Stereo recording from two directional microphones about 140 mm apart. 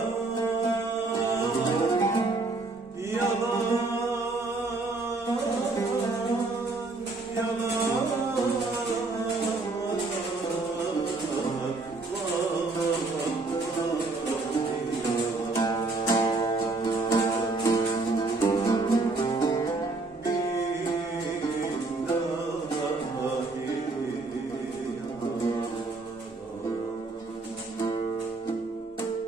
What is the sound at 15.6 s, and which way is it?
Music, 25° left (ahead or behind).